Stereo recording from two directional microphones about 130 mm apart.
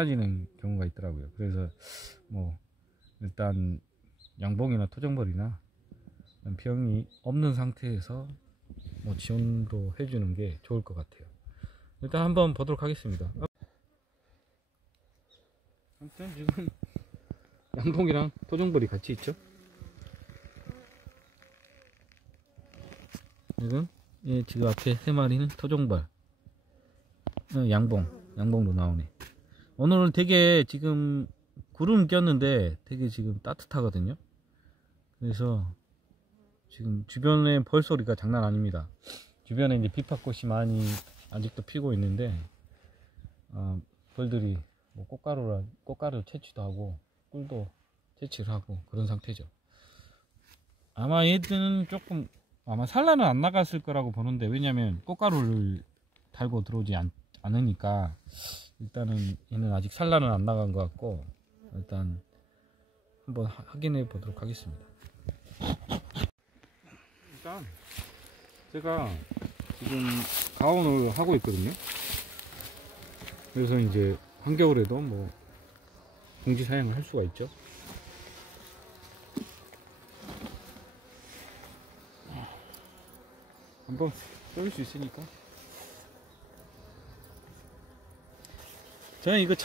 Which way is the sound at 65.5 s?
35° right (ahead or behind).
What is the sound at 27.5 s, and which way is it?
Speech, 35° right (ahead or behind).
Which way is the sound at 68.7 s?
30° right (ahead or behind).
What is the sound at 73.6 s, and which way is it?
Speech, 90° right.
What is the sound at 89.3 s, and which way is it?
Speech, 35° right (ahead or behind).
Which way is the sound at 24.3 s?
45° right (ahead or behind).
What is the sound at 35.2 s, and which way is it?
Speech, 30° right (ahead or behind).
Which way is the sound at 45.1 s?
35° right (ahead or behind).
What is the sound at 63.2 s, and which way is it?
Speech, 45° right (ahead or behind).